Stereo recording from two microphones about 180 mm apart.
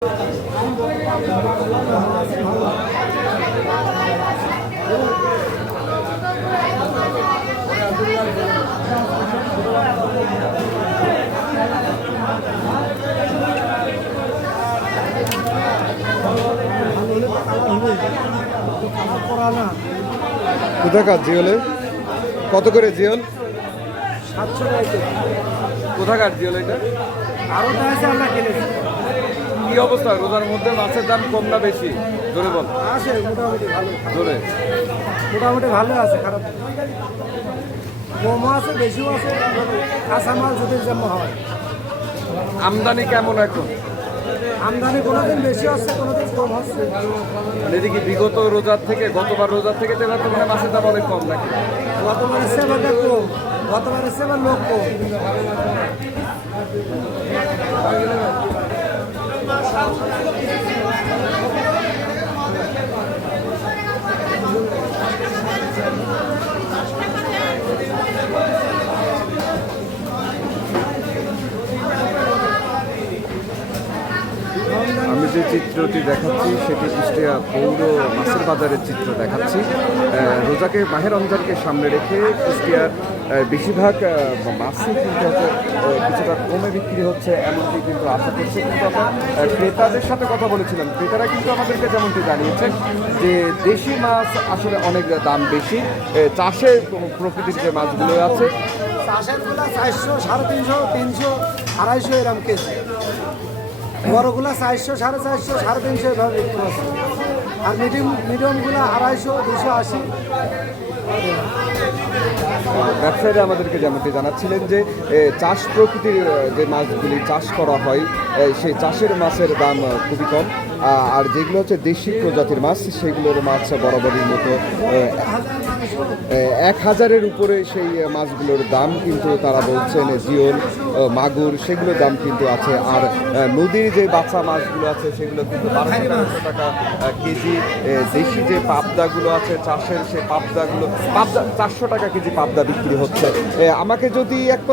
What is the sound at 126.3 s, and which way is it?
Speech, 25° left (ahead or behind).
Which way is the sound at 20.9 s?
20° left (ahead or behind).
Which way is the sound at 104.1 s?
15° left (ahead or behind).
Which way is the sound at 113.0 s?
15° left (ahead or behind).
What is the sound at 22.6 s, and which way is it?
A man's voice, 25° left (ahead or behind).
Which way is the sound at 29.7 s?
10° left (ahead or behind).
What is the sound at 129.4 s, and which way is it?
Speech, 25° left (ahead or behind).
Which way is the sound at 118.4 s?
20° left (ahead or behind).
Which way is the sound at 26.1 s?
10° left (ahead or behind).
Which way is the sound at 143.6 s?
20° left (ahead or behind).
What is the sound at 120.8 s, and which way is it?
Speech, 20° left (ahead or behind).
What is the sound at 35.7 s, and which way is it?
Speech, 10° left (ahead or behind).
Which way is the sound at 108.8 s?
15° left (ahead or behind).